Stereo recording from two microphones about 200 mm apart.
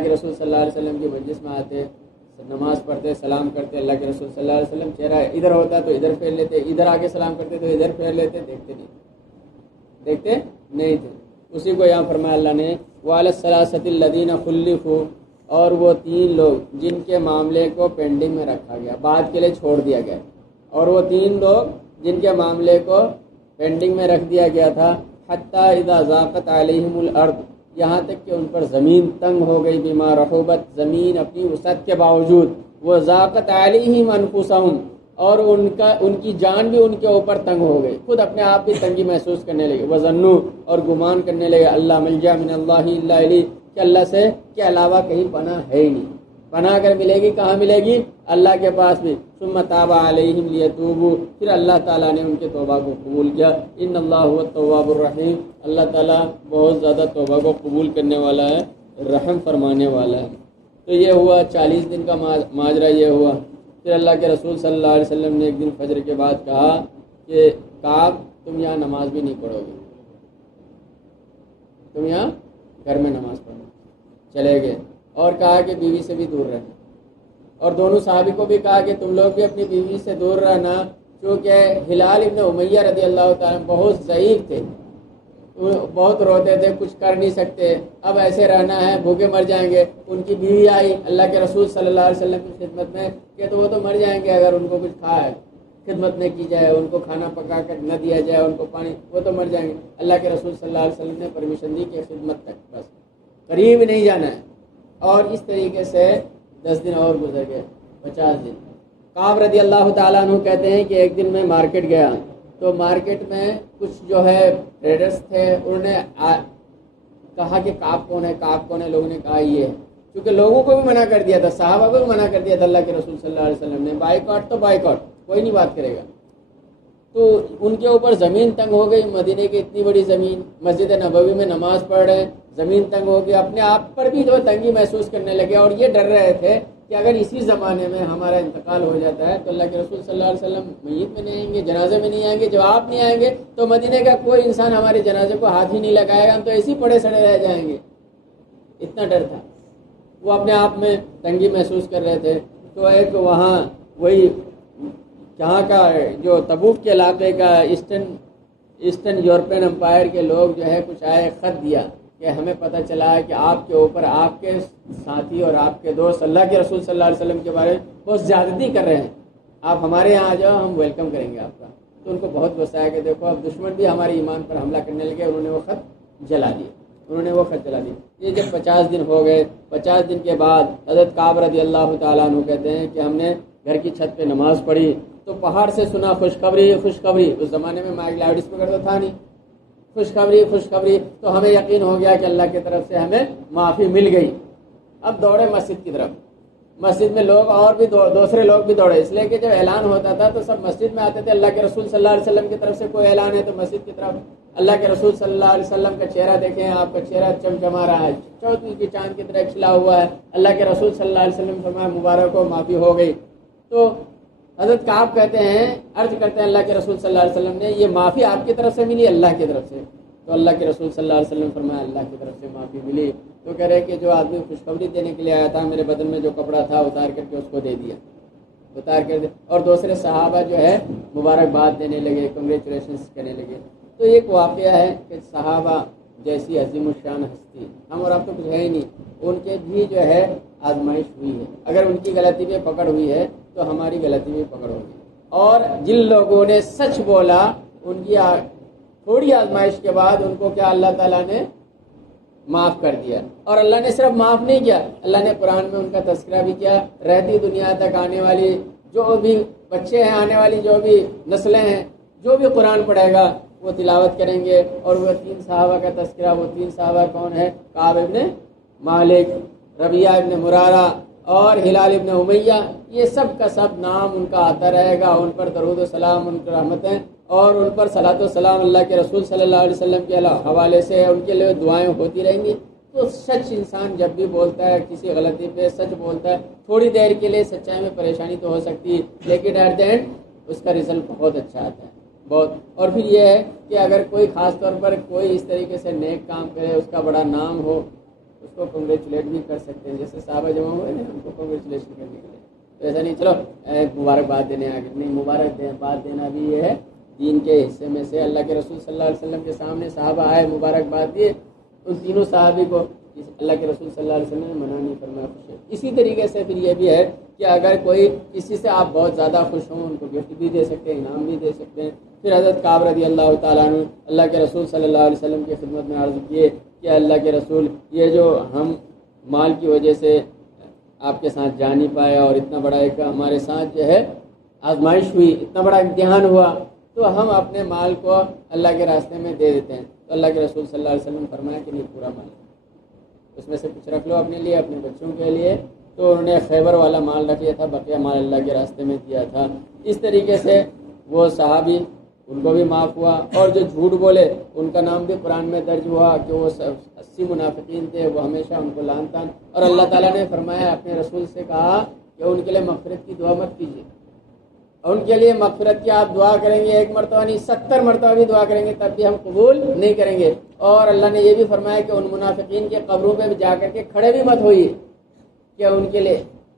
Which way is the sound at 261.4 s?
15° left (ahead or behind).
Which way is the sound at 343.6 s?
15° left (ahead or behind).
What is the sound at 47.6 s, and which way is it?
A man's voice, 15° left (ahead or behind).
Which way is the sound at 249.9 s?
15° left (ahead or behind).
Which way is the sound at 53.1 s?
20° left (ahead or behind).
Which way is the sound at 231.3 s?
20° left (ahead or behind).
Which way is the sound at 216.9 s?
Centre (ahead or behind).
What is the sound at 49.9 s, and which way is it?
Mantra, centre (ahead or behind).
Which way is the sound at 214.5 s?
15° left (ahead or behind).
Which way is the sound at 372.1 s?
15° left (ahead or behind).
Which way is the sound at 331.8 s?
15° left (ahead or behind).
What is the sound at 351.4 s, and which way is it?
A man's voice, 15° left (ahead or behind).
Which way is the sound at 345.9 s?
20° left (ahead or behind).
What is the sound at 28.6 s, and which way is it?
Speech, 15° left (ahead or behind).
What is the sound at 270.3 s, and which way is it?
A man's voice, 15° left (ahead or behind).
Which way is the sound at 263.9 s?
Centre (ahead or behind).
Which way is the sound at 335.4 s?
15° left (ahead or behind).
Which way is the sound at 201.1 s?
20° left (ahead or behind).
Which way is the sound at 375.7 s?
15° left (ahead or behind).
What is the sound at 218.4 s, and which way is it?
A man's voice, centre (ahead or behind).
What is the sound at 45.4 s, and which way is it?
Speech, 15° left (ahead or behind).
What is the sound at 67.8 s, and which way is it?
A man's voice, 35° left (ahead or behind).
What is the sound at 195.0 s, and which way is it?
A man's voice, 15° left (ahead or behind).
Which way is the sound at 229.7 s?
15° left (ahead or behind).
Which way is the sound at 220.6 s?
Centre (ahead or behind).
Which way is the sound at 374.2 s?
15° left (ahead or behind).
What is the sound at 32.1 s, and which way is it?
Speech, 15° left (ahead or behind).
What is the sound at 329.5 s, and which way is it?
Speech, centre (ahead or behind).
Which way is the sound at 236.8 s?
15° left (ahead or behind).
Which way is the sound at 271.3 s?
15° left (ahead or behind).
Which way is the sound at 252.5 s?
15° left (ahead or behind).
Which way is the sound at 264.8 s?
20° left (ahead or behind).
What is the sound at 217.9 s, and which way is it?
Speech, 15° left (ahead or behind).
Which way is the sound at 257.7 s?
15° left (ahead or behind).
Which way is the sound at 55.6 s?
35° left (ahead or behind).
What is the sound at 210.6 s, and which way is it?
A man's voice, 40° left (ahead or behind).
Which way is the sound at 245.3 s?
Centre (ahead or behind).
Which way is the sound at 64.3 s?
Centre (ahead or behind).